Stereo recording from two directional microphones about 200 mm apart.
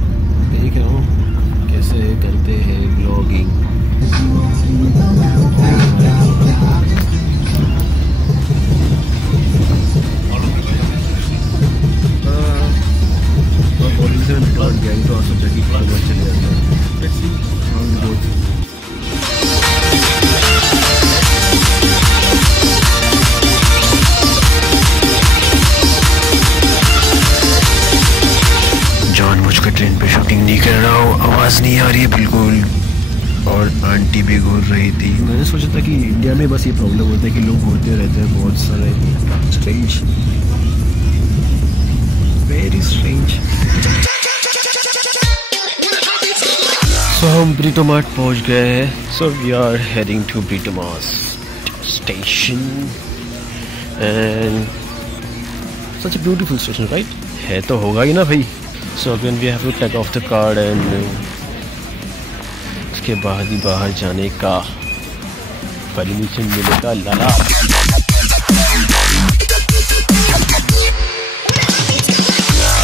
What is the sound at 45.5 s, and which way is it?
Music, centre (ahead or behind).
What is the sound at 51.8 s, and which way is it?
Speech, centre (ahead or behind).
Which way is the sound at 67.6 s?
Centre (ahead or behind).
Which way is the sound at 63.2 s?
5° right (ahead or behind).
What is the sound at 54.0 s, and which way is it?
Speech, 5° right (ahead or behind).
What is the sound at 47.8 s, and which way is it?
Speech, centre (ahead or behind).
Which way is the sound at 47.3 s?
20° right (ahead or behind).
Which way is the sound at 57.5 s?
5° right (ahead or behind).